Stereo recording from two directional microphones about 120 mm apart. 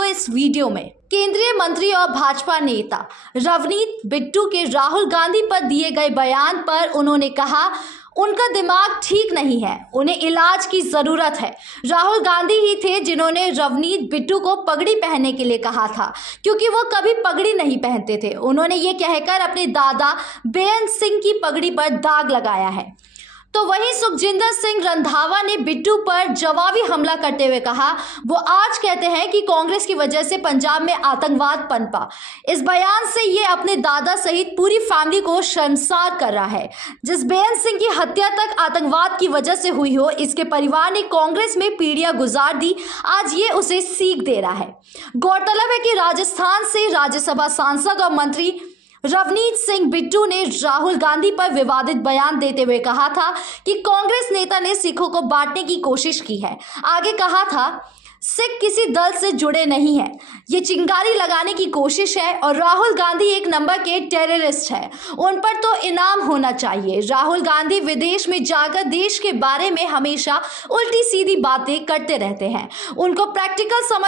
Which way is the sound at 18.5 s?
20° right (ahead or behind).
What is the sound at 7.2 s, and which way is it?
A woman's voice, 20° right (ahead or behind).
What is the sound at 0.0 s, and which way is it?
A woman's voice, 15° right (ahead or behind).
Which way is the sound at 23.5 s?
10° right (ahead or behind).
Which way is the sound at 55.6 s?
15° right (ahead or behind).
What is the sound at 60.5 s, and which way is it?
A woman's voice, 20° right (ahead or behind).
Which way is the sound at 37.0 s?
15° right (ahead or behind).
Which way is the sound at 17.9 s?
30° right (ahead or behind).